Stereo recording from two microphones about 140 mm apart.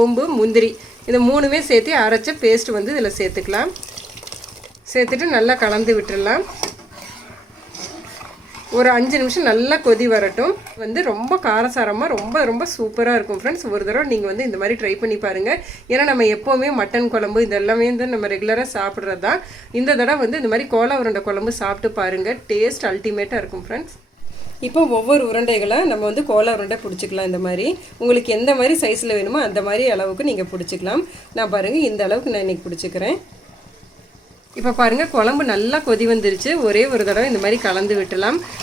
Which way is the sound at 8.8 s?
5° right (ahead or behind).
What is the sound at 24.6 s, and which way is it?
A woman's voice, 45° left (ahead or behind).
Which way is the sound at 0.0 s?
Centre (ahead or behind).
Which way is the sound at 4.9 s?
10° right (ahead or behind).